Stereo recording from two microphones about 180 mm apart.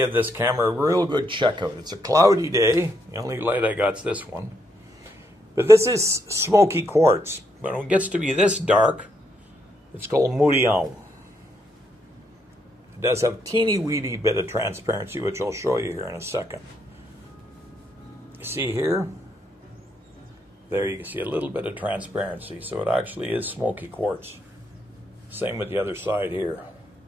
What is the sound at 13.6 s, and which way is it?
Speech, 20° right (ahead or behind).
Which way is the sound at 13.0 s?
15° right (ahead or behind).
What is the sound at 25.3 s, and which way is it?
Speech, 10° right (ahead or behind).